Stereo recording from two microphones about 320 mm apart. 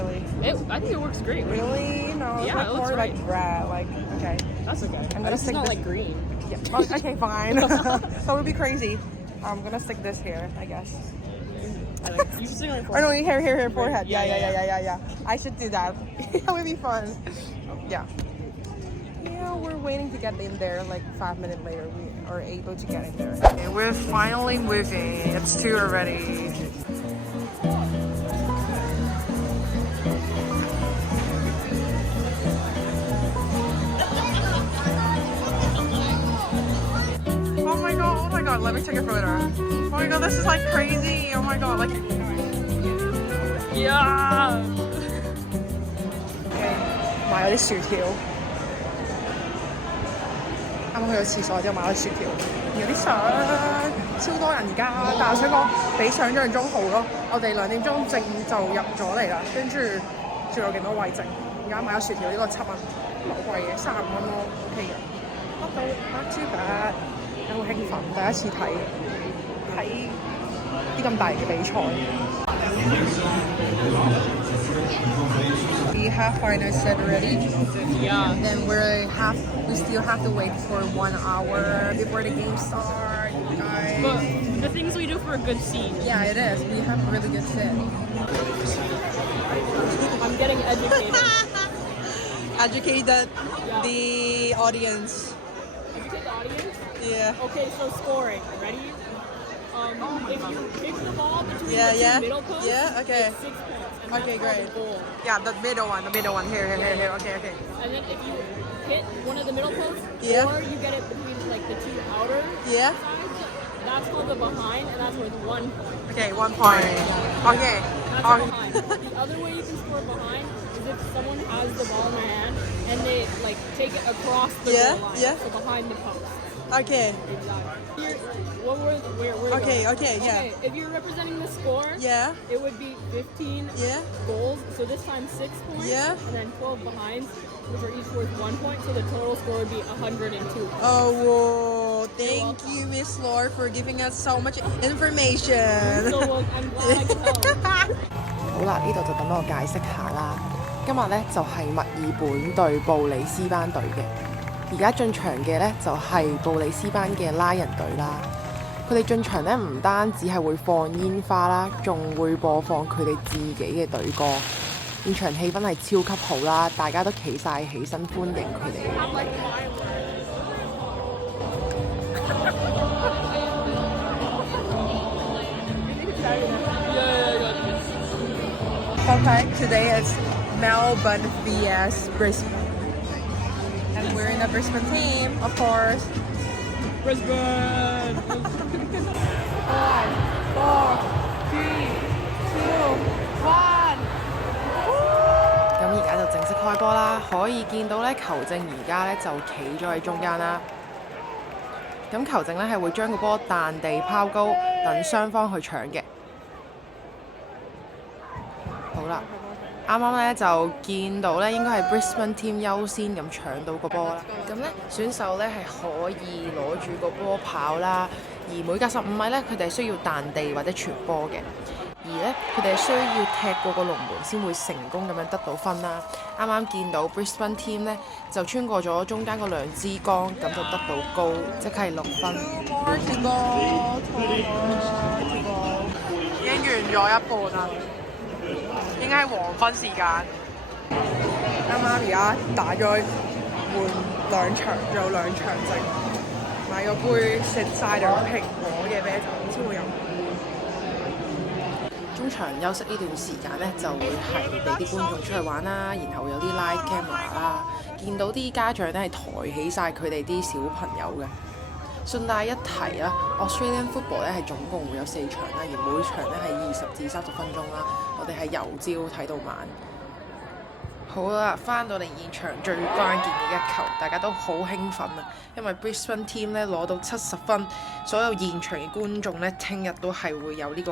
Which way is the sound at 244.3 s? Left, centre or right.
Centre.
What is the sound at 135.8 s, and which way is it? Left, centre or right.
A woman's voice, centre.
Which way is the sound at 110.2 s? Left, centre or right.
Centre.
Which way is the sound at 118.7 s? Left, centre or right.
Centre.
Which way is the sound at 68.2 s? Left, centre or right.
Centre.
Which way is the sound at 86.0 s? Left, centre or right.
Centre.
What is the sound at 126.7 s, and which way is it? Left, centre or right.
A woman's voice, centre.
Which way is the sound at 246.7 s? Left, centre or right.
Centre.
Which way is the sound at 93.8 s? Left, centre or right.
Centre.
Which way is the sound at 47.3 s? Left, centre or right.
Centre.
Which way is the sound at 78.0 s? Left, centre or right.
Centre.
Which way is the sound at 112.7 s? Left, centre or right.
Centre.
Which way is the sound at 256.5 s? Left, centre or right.
Centre.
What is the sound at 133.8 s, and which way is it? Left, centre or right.
A woman's voice, centre.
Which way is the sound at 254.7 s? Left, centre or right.
Centre.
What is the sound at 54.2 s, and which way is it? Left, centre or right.
Speech, centre.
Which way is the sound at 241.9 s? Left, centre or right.
Centre.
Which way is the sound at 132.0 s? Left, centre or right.
Centre.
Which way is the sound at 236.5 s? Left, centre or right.
Centre.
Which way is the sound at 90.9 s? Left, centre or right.
Centre.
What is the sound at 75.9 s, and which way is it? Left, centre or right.
Speech, centre.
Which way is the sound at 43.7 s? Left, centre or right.
Centre.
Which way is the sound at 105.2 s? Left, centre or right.
Centre.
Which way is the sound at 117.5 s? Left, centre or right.
Centre.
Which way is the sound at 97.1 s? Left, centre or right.
Centre.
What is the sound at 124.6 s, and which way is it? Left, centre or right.
A woman's voice, centre.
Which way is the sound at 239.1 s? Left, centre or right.
Centre.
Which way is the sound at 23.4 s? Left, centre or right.
Centre.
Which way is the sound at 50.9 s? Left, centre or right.
Centre.